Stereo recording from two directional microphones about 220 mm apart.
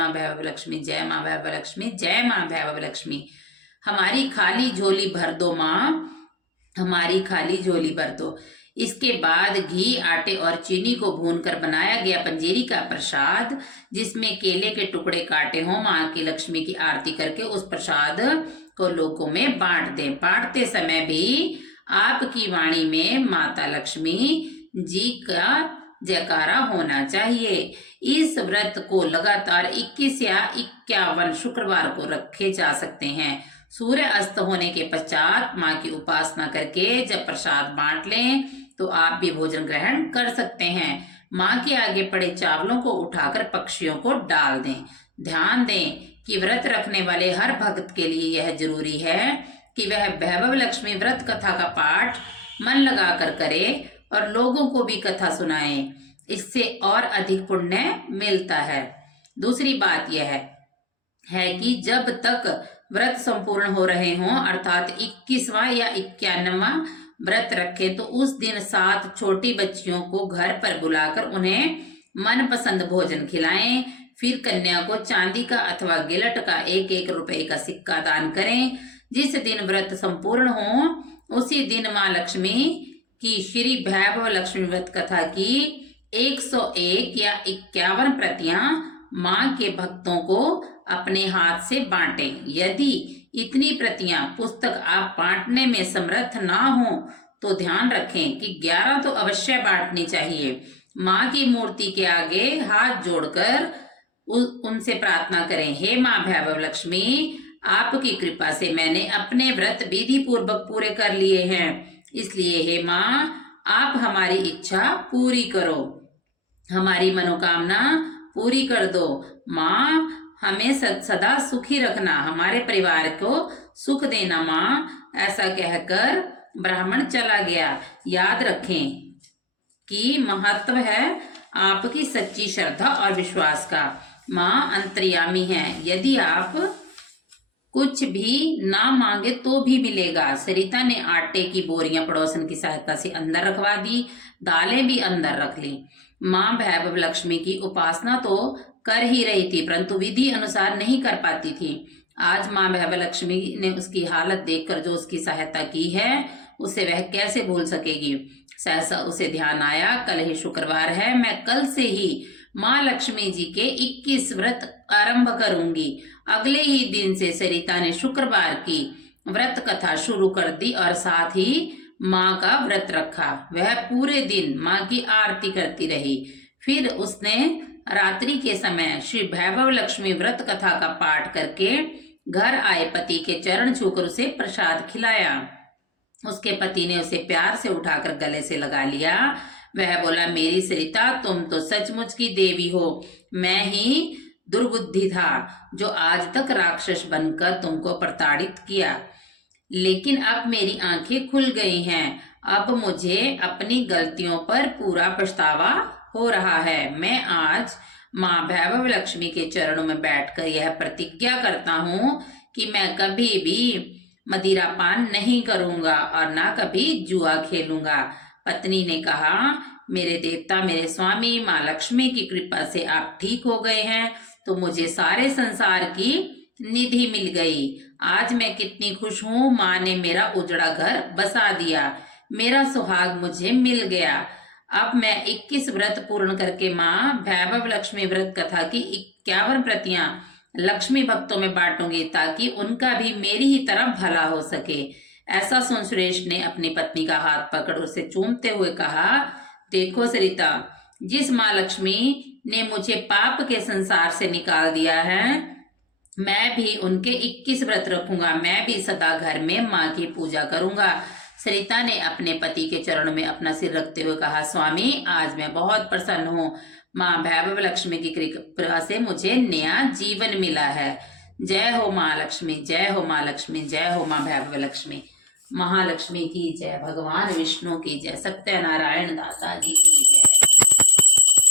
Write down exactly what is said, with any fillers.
माँ वैभवलक्ष्मी, जय माँ वैभवलक्ष्मी, जय माँ वैभवलक्ष्मी। हमारी खाली झोली भर दो माँ, हमारी खाली झोली भर दो। इसके बाद घी, आटे और चीनी को भूनकर बनाया गया पंजीरी का प्रसाद, जिसमें केले के टुकड़े काटे हों, माँ की लक्ष्मी की आरती करके उस प्रसाद को लोगों में बांट दें। बांटते समय भी आपकी वाणी में माता लक्ष्मी जी का जयकारा होना चाहिए। इस व्रत को लगातार इक्कीस या इक्यावन शुक्रवार को रखे जा सकते हैं। सूर्य अस्त होने के पश्चात माँ की उपासना करके जब प्रसाद बांट लें तो आप भी भोजन ग्रहण कर सकते हैं। माँ के आगे पड़े चावलों को उठाकर पक्षियों को डाल दें। ध्यान दें कि व्रत रखने वाले हर भक्त के लिए यह जरूरी है कि वह वैभव लक्ष्मी व्रत कथा का पाठ मन लगाकर करे और लोगों को भी कथा सुनाए। इससे और अधिक पुण्य मिलता है। दूसरी बात यह है, है कि जब तक व्रत संपूर्ण हो रहे हों, अर्थात इक्कीसवां या इक्यानवां व्रत रखे, तो उस दिन सात छोटी बच्चियों को घर पर बुलाकर उन्हें मनपसंद भोजन खिलाएं। फिर कन्या को चांदी का अथवा गिलट का एक एक रुपए का सिक्का दान करें। जिस दिन व्रत संपूर्ण हो उसी दिन माँ लक्ष्मी की श्री वैभव लक्ष्मी व्रत कथा की एक सौ एक या इक्यावन प्रतियां माँ के भक्तों को अपने हाथ से बांटें। यदि इतनी प्रतियां पुस्तक आप बांटने में समर्थ ना हो तो ध्यान रखें कि ग्यारह तो अवश्य बांटनी चाहिए। माँ की मूर्ति के आगे हाथ जोड़कर उनसे प्रार्थना करें, हे माँ वैभव लक्ष्मी, आपकी कृपा से मैंने अपने व्रत विधि पूर्वक पूरे कर लिए हैं, इसलिए हे माँ आप हमारी इच्छा पूरी करो, हमारी मनोकामना पूरी कर दो। माँ हमें सदा सुखी रखना, हमारे परिवार को सुख देना माँ। ऐसा कहकर ब्राह्मण चला गया। याद रखें कि महत्व है आपकी सच्ची श्रद्धा और विश्वास का। माँ अंतर्यामी है, यदि आप कुछ भी ना मांगे तो भी मिलेगा। सरिता ने आटे की बोरियां पड़ोसन की सहायता से अंदर रखवा दी, दालें भी अंदर रख ली। माँ वैभव लक्ष्मी की उपासना तो कर ही रही थी, परंतु विधि अनुसार नहीं कर पाती थी। आज माँ वैभव लक्ष्मी ने उसकी हालत देखकर जो उसकी सहायता की है उसे वह कैसे भूल सकेगी। सहसा उसे ध्यान आया, कल ही शुक्रवार है, मैं कल से ही माँ लक्ष्मी जी के इक्कीस व्रत आरंभ करूंगी। अगले ही दिन से सरिता ने शुक्रवार की व्रत कथा शुरू कर दी और साथ ही माँ का व्रत रखा। वह पूरे दिन माँ की आरती करती रही। फिर उसने रात्रि के समय श्री वैभव लक्ष्मी व्रत कथा का पाठ करके घर आए पति के चरण छूकर उसे प्रसाद खिलाया। उसके पति ने उसे प्यार से उठाकर गले से लगा लिया। वह बोला, मेरी सरिता, तुम तो सचमुच की देवी हो, मैं ही दुर्बुद्धि था जो आज तक राक्षस बनकर तुमको प्रताड़ित किया, लेकिन अब मेरी आंखें खुल गई हैं। अब मुझे अपनी गलतियों पर पूरा पछतावा हो रहा है। मैं आज माँ वैभव लक्ष्मी के चरणों में बैठकर यह प्रतिज्ञा करता हूँ कि मैं कभी भी मदिरा पान नहीं करूंगा और ना कभी जुआ खेलूंगा। पत्नी ने कहा, मेरे देवता, मेरे स्वामी, माँ लक्ष्मी की कृपा से आप ठीक हो गए हैं तो मुझे सारे संसार की निधि मिल गई। आज मैं कितनी खुश हूँ, माँ ने मेरा उजड़ा घर बसा दिया, मेरा सुहाग मुझे मिल गया। अब मैं इक्कीस व्रत पूर्ण करके माँ वैभव लक्ष्मी व्रत कथा की इक्यावन प्रतियां लक्ष्मी भक्तों में बांटूंगी ताकि उनका भी मेरी ही तरह भला हो सके। ऐसा सुन सुरेश ने अपनी पत्नी का हाथ पकड़ उसे चूमते हुए कहा, देखो सरिता, जिस माँ लक्ष्मी ने मुझे पाप के संसार से निकाल दिया है, मैं भी उनके इक्कीस व्रत रखूंगा। मैं भी सदा घर में माँ की पूजा करूंगा। सरिता ने अपने पति के चरणों में अपना सिर रखते हुए कहा, स्वामी, आज मैं बहुत प्रसन्न हूँ। माँ वैभव लक्ष्मी की कृपा से मुझे नया जीवन मिला है। जय हो माँ लक्ष्मी, जय हो माँ लक्ष्मी, जय हो माँ वैभव लक्ष्मी। महालक्ष्मी की जय, भगवान विष्णु की जय, सत्यनारायण दाता जी की जय।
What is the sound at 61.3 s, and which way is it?
Speech, 50° left (ahead or behind).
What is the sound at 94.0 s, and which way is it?
Speech, 50° left (ahead or behind).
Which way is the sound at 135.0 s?
55° left (ahead or behind).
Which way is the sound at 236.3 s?
50° left (ahead or behind).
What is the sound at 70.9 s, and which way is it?
Speech, 50° left (ahead or behind).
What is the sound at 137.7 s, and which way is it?
A woman's voice, 50° left (ahead or behind).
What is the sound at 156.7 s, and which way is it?
A woman's voice, 50° left (ahead or behind).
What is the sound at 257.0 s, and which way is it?
Speech, 50° left (ahead or behind).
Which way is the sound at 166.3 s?
50° left (ahead or behind).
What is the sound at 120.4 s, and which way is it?
A woman's voice, 50° left (ahead or behind).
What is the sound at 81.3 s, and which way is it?
Speech, 50° left (ahead or behind).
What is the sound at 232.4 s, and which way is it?
A woman's voice, 50° left (ahead or behind).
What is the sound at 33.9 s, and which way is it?
A woman's voice, 50° left (ahead or behind).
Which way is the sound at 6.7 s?
50° left (ahead or behind).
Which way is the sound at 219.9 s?
50° left (ahead or behind).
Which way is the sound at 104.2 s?
50° left (ahead or behind).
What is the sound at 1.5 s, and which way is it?
Speech, 50° left (ahead or behind).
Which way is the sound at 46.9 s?
50° left (ahead or behind).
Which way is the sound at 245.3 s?
50° left (ahead or behind).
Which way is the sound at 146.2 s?
50° left (ahead or behind).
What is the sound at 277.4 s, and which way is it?
A woman's voice, 50° left (ahead or behind).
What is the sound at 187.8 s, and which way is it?
Speech, 50° left (ahead or behind).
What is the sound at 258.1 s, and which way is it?
A woman's voice, 50° left (ahead or behind).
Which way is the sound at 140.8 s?
50° left (ahead or behind).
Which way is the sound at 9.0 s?
50° left (ahead or behind).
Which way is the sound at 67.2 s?
50° left (ahead or behind).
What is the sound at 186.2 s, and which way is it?
A woman's voice, 50° left (ahead or behind).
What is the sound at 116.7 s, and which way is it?
Speech, 50° left (ahead or behind).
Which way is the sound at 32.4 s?
50° left (ahead or behind).